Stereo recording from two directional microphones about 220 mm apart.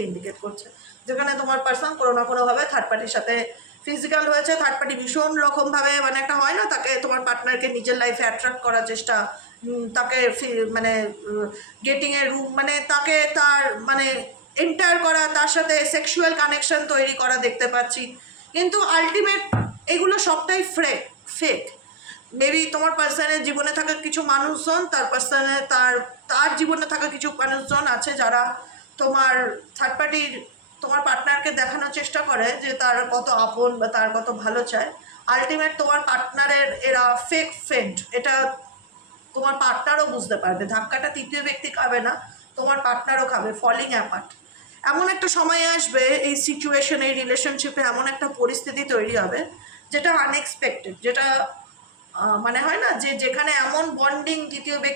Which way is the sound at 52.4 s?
55° right (ahead or behind).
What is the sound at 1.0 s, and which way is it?
Speech, 60° right (ahead or behind).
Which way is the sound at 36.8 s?
55° right (ahead or behind).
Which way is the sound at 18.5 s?
55° right (ahead or behind).